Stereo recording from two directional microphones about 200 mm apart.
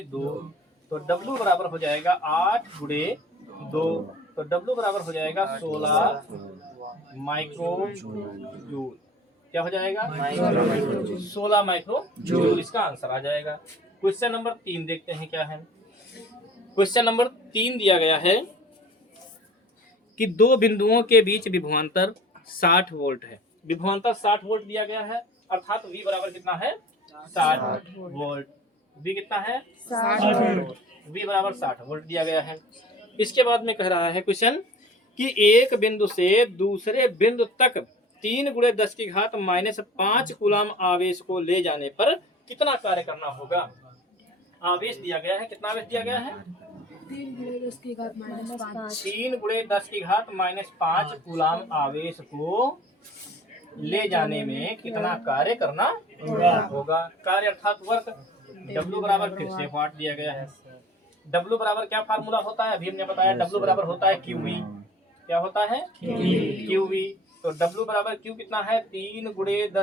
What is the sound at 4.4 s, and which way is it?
Speech, 15° left (ahead or behind).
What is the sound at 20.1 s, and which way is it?
Speech, 45° left (ahead or behind).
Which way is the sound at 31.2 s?
15° left (ahead or behind).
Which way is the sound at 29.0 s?
15° left (ahead or behind).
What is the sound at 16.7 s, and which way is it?
Speech, 20° left (ahead or behind).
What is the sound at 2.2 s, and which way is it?
Speech, 10° left (ahead or behind).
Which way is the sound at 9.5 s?
10° left (ahead or behind).